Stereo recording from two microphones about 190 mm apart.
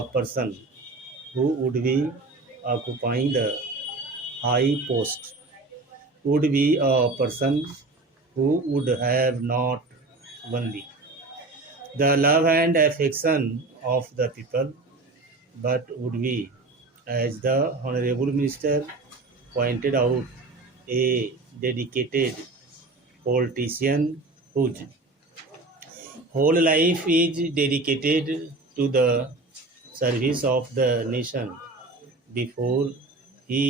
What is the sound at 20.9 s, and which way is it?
Speech, 50° right (ahead or behind).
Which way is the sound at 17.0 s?
50° right (ahead or behind).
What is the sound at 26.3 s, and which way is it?
Speech, 50° right (ahead or behind).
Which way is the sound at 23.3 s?
50° right (ahead or behind).